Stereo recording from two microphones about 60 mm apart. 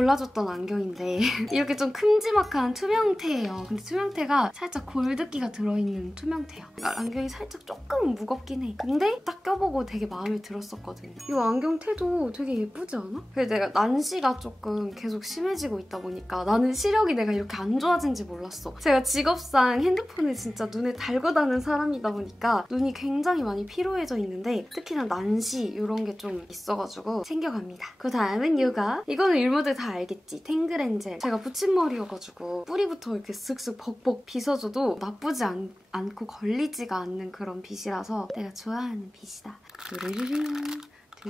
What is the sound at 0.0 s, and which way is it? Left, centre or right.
A woman's voice, centre.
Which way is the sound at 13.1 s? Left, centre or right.
Centre.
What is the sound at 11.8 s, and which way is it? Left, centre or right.
Speech, centre.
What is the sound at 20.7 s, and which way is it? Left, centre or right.
A woman's voice, centre.